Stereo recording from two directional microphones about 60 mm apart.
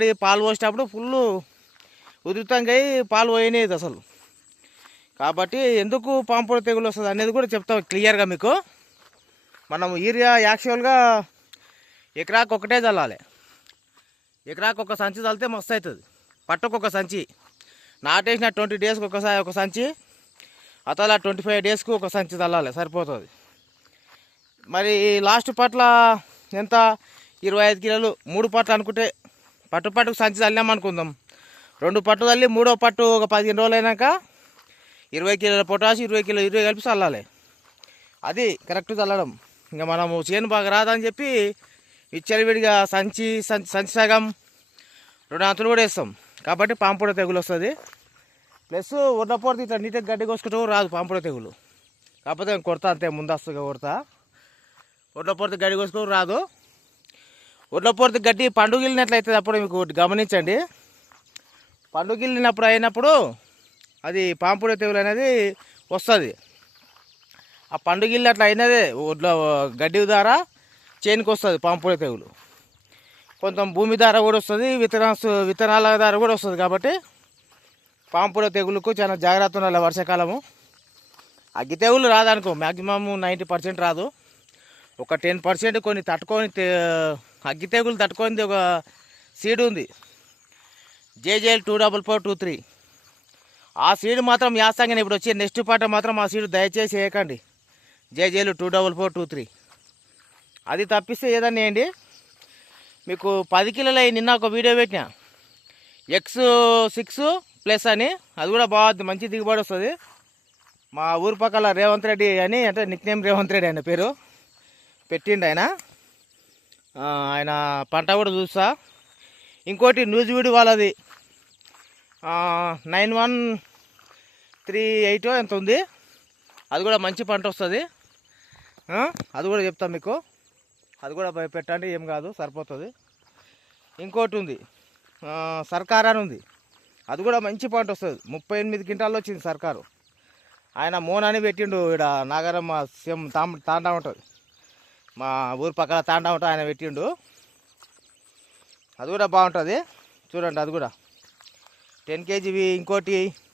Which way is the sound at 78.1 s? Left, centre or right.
Right.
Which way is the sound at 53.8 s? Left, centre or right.
Right.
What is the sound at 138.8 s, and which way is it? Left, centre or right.
Speech, right.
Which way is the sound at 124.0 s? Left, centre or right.
Centre.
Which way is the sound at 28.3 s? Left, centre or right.
Centre.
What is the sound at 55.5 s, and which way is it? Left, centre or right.
Speech, left.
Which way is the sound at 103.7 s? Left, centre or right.
Centre.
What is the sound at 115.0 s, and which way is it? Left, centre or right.
A man's voice, right.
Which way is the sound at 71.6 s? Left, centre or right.
Right.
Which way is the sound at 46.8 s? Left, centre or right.
Right.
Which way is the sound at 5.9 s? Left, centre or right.
Right.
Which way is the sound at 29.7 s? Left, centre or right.
Centre.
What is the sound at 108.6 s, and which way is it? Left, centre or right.
Speech, right.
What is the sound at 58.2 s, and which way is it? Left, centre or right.
Speech, centre.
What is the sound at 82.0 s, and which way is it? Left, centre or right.
Speech, right.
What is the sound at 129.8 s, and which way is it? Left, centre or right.
Speech, right.